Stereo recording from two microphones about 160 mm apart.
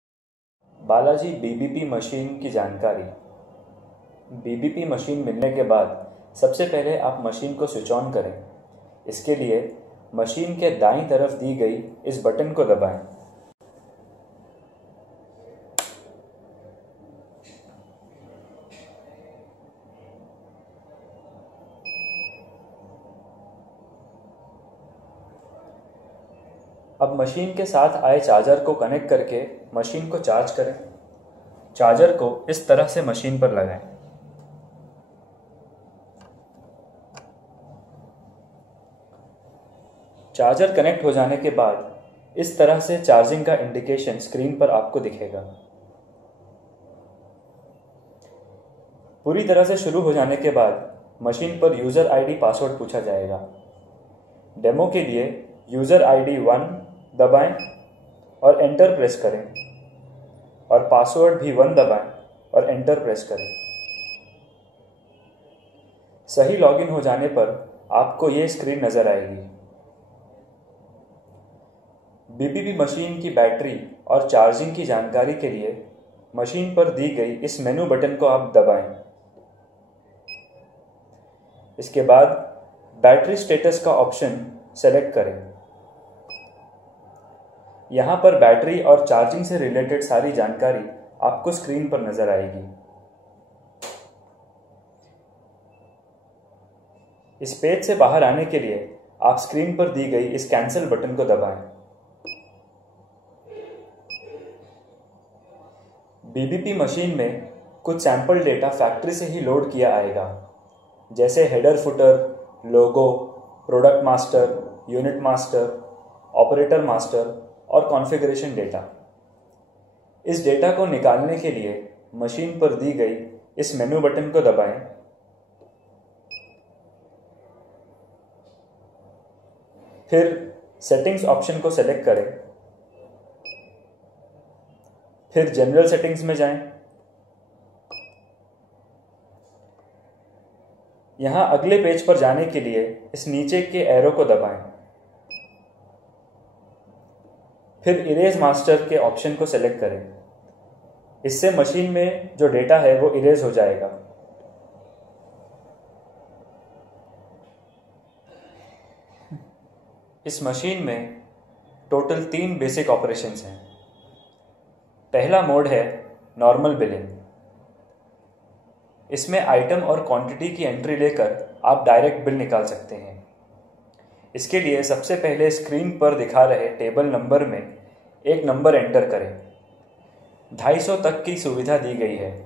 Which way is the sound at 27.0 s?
20° right (ahead or behind).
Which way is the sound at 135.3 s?
20° right (ahead or behind).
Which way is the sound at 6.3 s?
15° right (ahead or behind).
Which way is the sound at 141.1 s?
20° right (ahead or behind).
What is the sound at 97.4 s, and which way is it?
Speech, 15° right (ahead or behind).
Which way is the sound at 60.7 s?
20° right (ahead or behind).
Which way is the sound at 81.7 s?
15° right (ahead or behind).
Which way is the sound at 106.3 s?
20° right (ahead or behind).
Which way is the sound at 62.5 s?
20° right (ahead or behind).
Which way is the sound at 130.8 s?
20° right (ahead or behind).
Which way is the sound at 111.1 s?
20° right (ahead or behind).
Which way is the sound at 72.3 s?
20° right (ahead or behind).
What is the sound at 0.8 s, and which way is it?
A man's voice, 15° right (ahead or behind).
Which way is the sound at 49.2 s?
20° right (ahead or behind).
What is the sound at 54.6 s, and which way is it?
A man's voice, 15° right (ahead or behind).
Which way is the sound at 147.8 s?
15° right (ahead or behind).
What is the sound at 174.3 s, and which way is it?
Speech, 10° right (ahead or behind).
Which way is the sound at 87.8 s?
15° right (ahead or behind).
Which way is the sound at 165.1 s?
5° right (ahead or behind).